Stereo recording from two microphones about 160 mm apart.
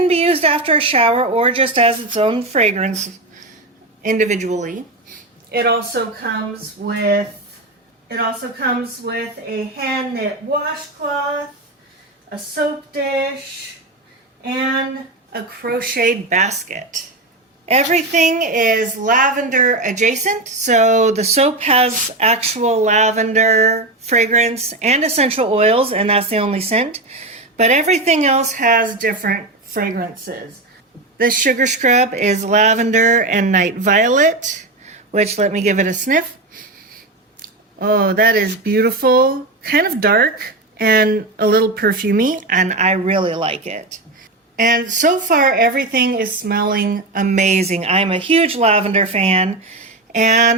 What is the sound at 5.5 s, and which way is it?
A woman's voice, 75° right (ahead or behind).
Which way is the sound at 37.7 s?
70° right (ahead or behind).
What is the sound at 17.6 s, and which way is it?
A woman's voice, 45° right (ahead or behind).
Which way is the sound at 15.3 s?
80° right.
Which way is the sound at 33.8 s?
55° right (ahead or behind).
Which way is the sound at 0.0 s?
40° right (ahead or behind).